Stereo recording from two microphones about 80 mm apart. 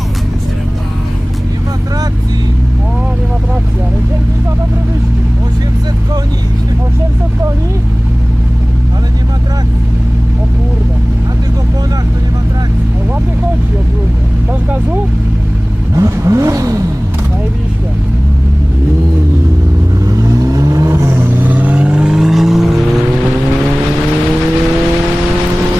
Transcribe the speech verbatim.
Nie ma trakcji. A, nie ma trakcji, ale dzięki za dobry wyścig. osiemset koni. osiemset koni? Ale nie ma trakcji. O kurde. Na tych oponach to nie ma trakcji. No ładnie chodzi ogólnie. Dasz gazu? Zajebiście.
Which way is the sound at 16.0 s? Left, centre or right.
Right.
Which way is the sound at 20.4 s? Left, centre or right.
Right.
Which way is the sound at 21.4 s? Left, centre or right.
Centre.